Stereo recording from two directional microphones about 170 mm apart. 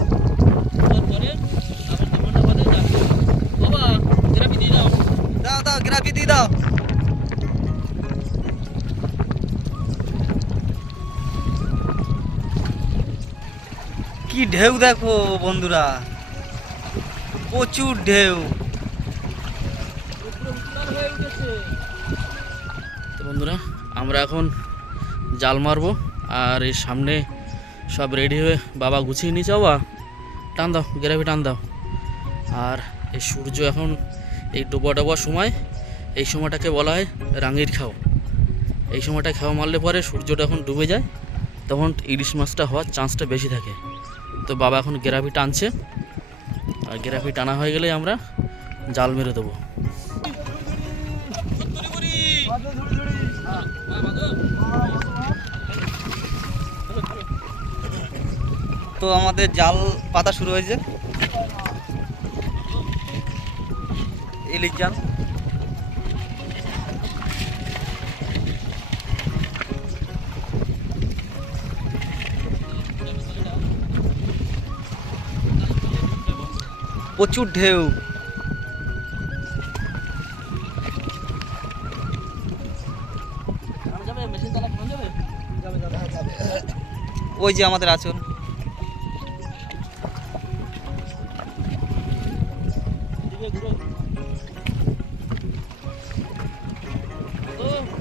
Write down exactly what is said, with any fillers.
Graffiti দাও কি ঢেউ দেখো বন্ধুরা, প্রচুর ঢেউ। তো বন্ধুরা আমরা এখন জাল মারবো, আর এই সামনে সব রেডি হয়ে বাবা গুছিয়ে নিয়েছে। বাবা টান দাও, গ্রাফি টান দাও। আর এই সূর্য এখন এই ডোবা ডোবা সময়, এই সময়টাকে বলা হয় রাঙির খাও। এই সময়টা খাওয়া মারলে পরে সূর্যটা এখন ডুবে যায়, তখন ইলিশ মাছটা হওয়ার চান্সটা বেশি থাকে। তো বাবা এখন গ্রাফি টানছে, আর গ্রাফি টানা হয়ে গেলে আমরা জাল মেরে দেবো। তো আমাদের জাল পাতা শুরু হয়েছে, ইলিশ জাল। প্রচুর ঢেউ। ওই যে আমাদের আচল।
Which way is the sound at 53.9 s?
30° left (ahead or behind).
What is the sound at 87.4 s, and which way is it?
Speech, centre (ahead or behind).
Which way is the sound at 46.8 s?
Centre (ahead or behind).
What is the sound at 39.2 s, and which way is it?
Speech, centre (ahead or behind).